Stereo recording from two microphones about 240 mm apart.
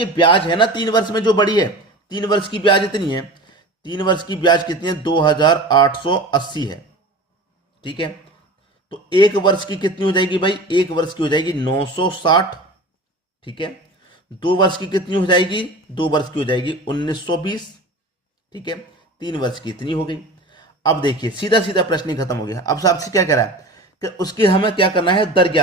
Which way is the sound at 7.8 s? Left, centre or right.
Left.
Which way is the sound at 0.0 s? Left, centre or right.
Left.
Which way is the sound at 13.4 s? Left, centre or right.
Left.